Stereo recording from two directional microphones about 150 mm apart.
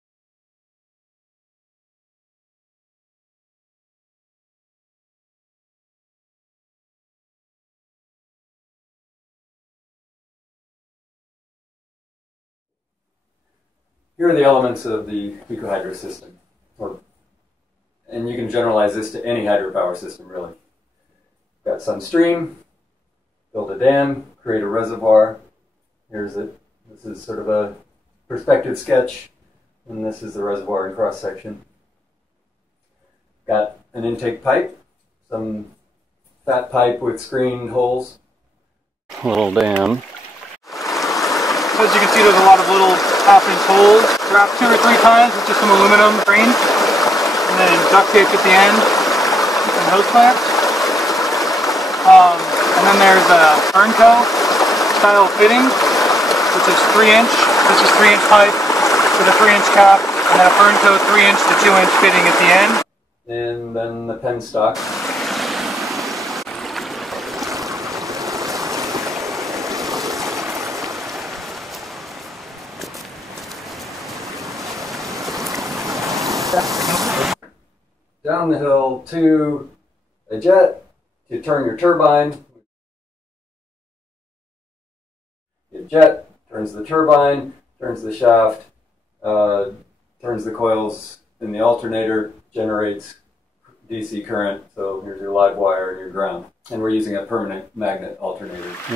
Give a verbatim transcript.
Here are the elements of the ecohydro system, or, and you can generalize this to any hydropower system, really. Got some stream, build a dam, create a reservoir. Here's it. This is sort of a perspective sketch, and this is the reservoir in cross-section. Got an intake pipe, some fat pipe with screened holes. A little dam. As you can see, there's a lot of little half-inch holes, wrapped two or three times with just some aluminum frame, and then duct taped at the end, and hose clamps. Um, and then there's a Ernco style fitting, which is three inch. This is three inch pipe with a three inch cap, and then a Ernco three inch to two inch fitting at the end. And then the penstock. Down the hill to a jet to turn your turbine. Your jet turns the turbine, turns the shaft, uh, turns the coils in the alternator, generates D C current. So here's your live wire and your ground. And we're using a permanent magnet alternator.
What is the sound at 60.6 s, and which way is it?
Speech, centre (ahead or behind).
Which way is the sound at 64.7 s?
Centre (ahead or behind).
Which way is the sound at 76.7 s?
Centre (ahead or behind).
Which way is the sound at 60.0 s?
20° left (ahead or behind).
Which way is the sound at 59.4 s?
Centre (ahead or behind).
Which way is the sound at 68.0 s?
20° right (ahead or behind).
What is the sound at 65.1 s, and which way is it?
Stream, centre (ahead or behind).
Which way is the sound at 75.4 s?
20° right (ahead or behind).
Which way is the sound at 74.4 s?
Centre (ahead or behind).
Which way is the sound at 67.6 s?
20° right (ahead or behind).